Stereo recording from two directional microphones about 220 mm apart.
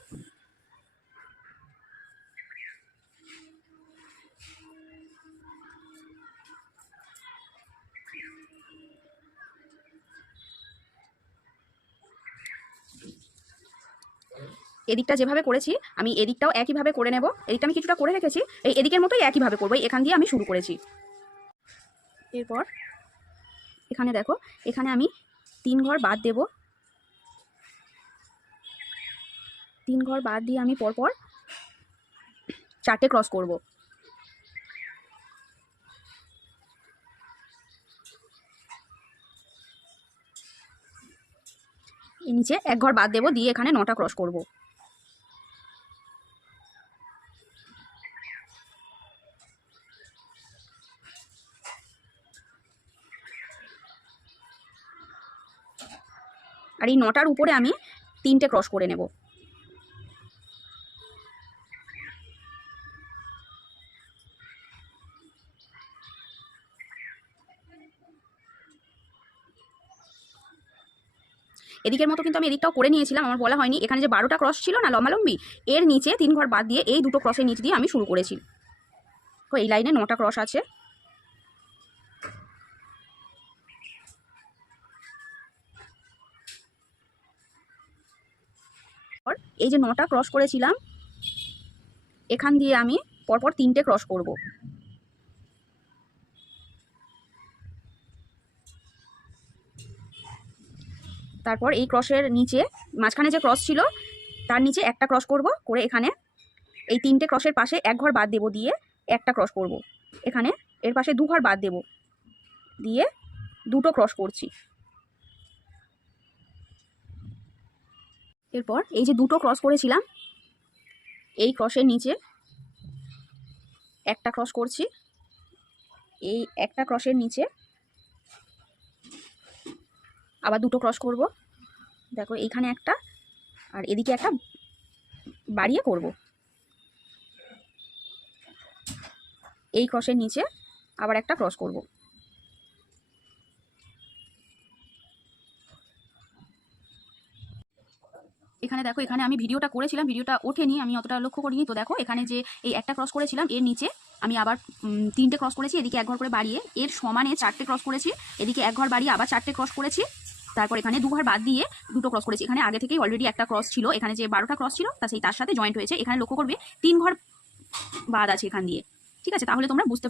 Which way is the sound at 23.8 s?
5° left (ahead or behind).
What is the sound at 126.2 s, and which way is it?
Speech, centre (ahead or behind).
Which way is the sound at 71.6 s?
Centre (ahead or behind).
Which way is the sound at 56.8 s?
Centre (ahead or behind).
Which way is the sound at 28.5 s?
45° left (ahead or behind).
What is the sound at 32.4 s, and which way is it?
A woman's voice, 5° left (ahead or behind).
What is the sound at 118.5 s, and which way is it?
Speech, 15° left (ahead or behind).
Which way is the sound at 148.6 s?
10° left (ahead or behind).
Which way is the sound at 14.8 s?
Centre (ahead or behind).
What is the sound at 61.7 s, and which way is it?
Bird, 45° left (ahead or behind).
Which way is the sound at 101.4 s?
Centre (ahead or behind).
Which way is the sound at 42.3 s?
Centre (ahead or behind).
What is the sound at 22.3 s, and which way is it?
Speech, centre (ahead or behind).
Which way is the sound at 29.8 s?
10° left (ahead or behind).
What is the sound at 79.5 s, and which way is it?
Speech, centre (ahead or behind).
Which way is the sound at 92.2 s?
Centre (ahead or behind).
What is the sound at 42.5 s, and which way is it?
Speech, centre (ahead or behind).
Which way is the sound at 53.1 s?
45° left (ahead or behind).